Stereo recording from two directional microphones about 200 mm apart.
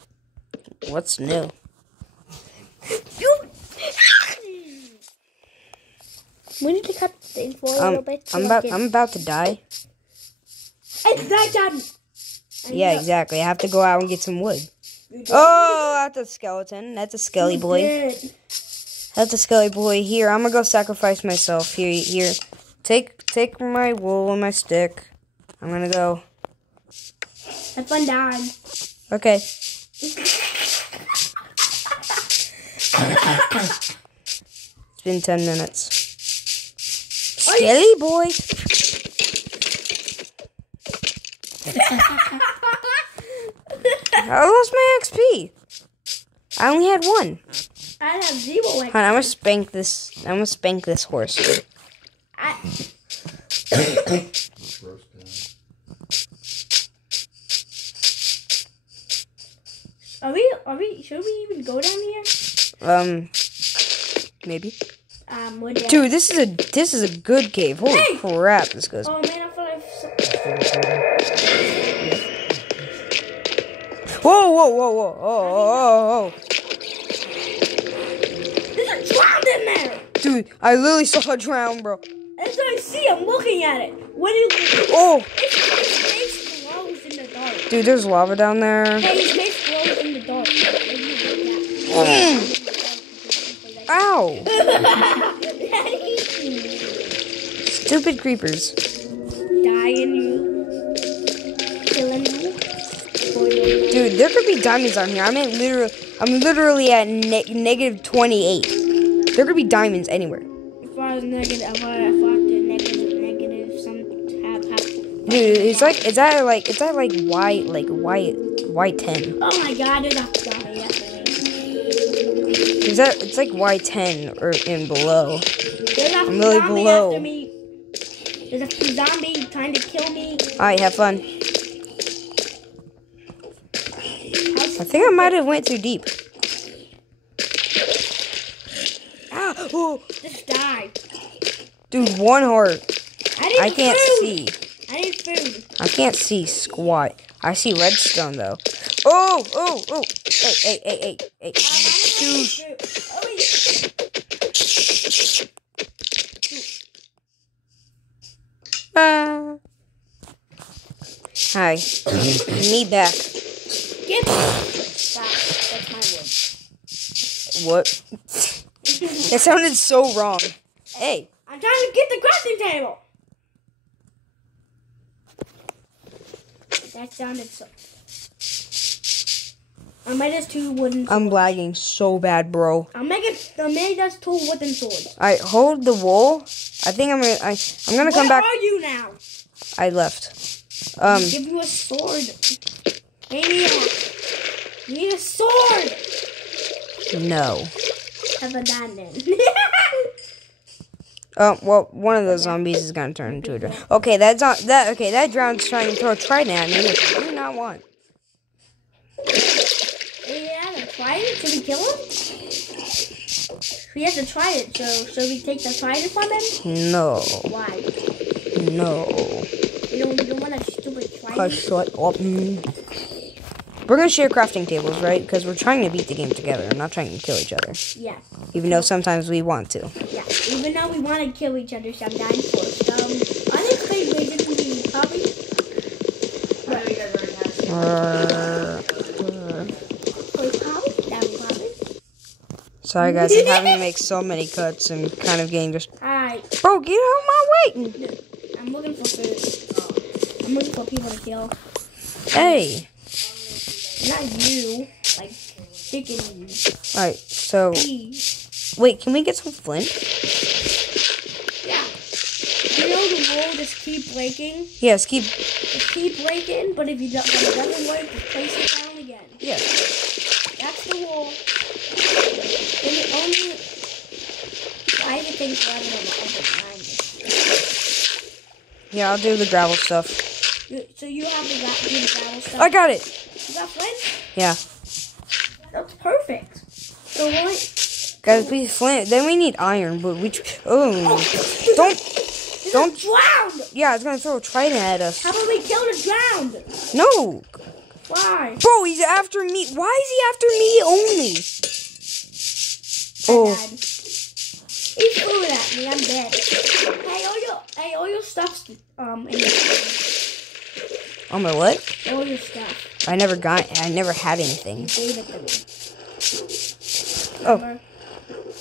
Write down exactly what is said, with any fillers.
What's new? You. We need to cut the info a um, little bit. So I'm about. I'm about to die. It's night time. Yeah, exactly. I have to go out and get some wood. Oh, that's a skeleton. That's a skelly boy. That's a skelly boy. Here, I'm gonna go sacrifice myself. Here, here. Take, take my wool and my stick. I'm gonna go. Have fun dying. Okay. It's been ten minutes. Skelly boy. I lost my X P. I only had one. I have zero X P. Hold on, I'm gonna spank this. I'm gonna spank this horse. I Are we? Are we? Should we even go down here? Um, maybe. Um, Dude, this is a this is a good cave. Holy hey! crap, this goes. Oh man, I feel like. Whoa, whoa, whoa, whoa, oh, oh, oh, There's a drown in there! Dude, I literally saw a drown, bro. That's what I see, I'm looking at it. What do you... Oh! His face glows in the dark. Dude, there's lava down there. Yeah, his face glows in the dark. Mm. Ow! Stupid creepers. Dying you. Killing you. Dude, there could be diamonds on here. I'm at literally, I'm literally at ne negative twenty-eight. There could be diamonds anywhere. If I was negative, if I thought the negative, negative, some have happened. Dude, it's like, is that like, is that like white, like white, white ten? Oh my God, there's a guy. Is that? It's like Y ten or in below. I'm really below. After me. There's a zombie trying to kill me. All right, have fun. I think I might have went too deep. Ah! Oh. Just die. Dude, one heart. I, need I can't food. see. I need food. I can't see squat. I see redstone though. Oh! Oh! Oh! Hey! Hey! Hey! Hey! Hey! Dude. Oh, wait. Ah. Hi. Me back. Get Stop. That's my wood. What? That sounded so wrong. Hey. I'm trying to get the crafting table. That sounded so... I made us two wooden swords. I'm lagging so bad, bro. I'm making, I made us two wooden swords. Alright, hold the wool. I think I'm gonna, I, I'm gonna come back. Where are you now? I left. Um, I'll give you a sword. Maniac. You need a sword. No. Have a diamond. Oh, well, one of those zombies is gonna turn into a drown. Okay, that's not, that, okay, that drown's trying to throw a trident at me, which I do not want. Yeah, a trident? Should we kill him? He has a trident, so should we take the trident from him? No. Why? No. You don't, you don't want a stupid trident? Cause shut up. We're gonna share crafting tables, right? Because we're trying to beat the game together. We're not trying to kill each other. Yeah. Even though sometimes we want to. Yeah. Even though we want to kill each other sometimes for some unexplained reason, we probably. I know you guys already have. Uh, Sorry guys, I'm having to make so many cuts and kind of getting just... Alright. Bro, get out of my way! I'm looking for food. I'm looking for people to kill. Hey! Not you. Like, chickens. Alright, so... Wait, can we get some flint? Yeah. You know the wool just keep breaking? Yes, keep... Just keep breaking, but if, you don't, if it doesn't work, just place it down again. Yeah. That's the wool. And it only... Why is it taking forever to find it? Yeah, I'll do the gravel stuff. You, so you have to do the gravel stuff? I got it! You got flint? Yeah. That's perfect. So what? Guys, we flint. Then we need iron, but we... Oh. oh don't... Don't... drowned! Yeah, it's gonna throw a trident at us. How about we kill the drowned? No! Why? Bro, he's after me. Why is he after me only? Oh. He's shooting at me. I'm dead. Hey, all your, hey, all your stuff's um. In your On my what? All your stuff. I never got. I never had anything. You gave it to me. Oh. Remember?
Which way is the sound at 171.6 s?
40° left (ahead or behind).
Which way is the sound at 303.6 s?
55° left (ahead or behind).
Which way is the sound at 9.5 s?
45° left (ahead or behind).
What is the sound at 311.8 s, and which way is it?
Chopping, 50° left (ahead or behind).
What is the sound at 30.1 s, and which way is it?
Dog, 40° left (ahead or behind).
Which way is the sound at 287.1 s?
55° left (ahead or behind).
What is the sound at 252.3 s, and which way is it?
Speech, 5° right (ahead or behind).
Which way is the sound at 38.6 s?
55° left (ahead or behind).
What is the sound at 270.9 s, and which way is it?
Splash, 50° left (ahead or behind).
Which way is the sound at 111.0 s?
40° left (ahead or behind).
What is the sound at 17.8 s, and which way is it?
Speech, 45° left (ahead or behind).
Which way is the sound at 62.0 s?
40° left (ahead or behind).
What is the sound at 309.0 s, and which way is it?
Splash, 50° left (ahead or behind).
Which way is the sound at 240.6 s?
40° left (ahead or behind).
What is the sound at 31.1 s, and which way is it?
Dog, 60° left (ahead or behind).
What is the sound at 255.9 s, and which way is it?
Frying, 35° left (ahead or behind).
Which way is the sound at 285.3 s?
50° left (ahead or behind).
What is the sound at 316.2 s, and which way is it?
Rub, 55° left (ahead or behind).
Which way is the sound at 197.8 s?
50° left (ahead or behind).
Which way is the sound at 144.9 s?
30° left (ahead or behind).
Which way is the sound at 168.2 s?
Centre (ahead or behind).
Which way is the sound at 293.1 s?
40° left (ahead or behind).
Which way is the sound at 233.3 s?
55° left (ahead or behind).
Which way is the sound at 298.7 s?
Centre (ahead or behind).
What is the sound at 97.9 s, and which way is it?
Speech, centre (ahead or behind).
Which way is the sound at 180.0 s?
40° left (ahead or behind).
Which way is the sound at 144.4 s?
50° left (ahead or behind).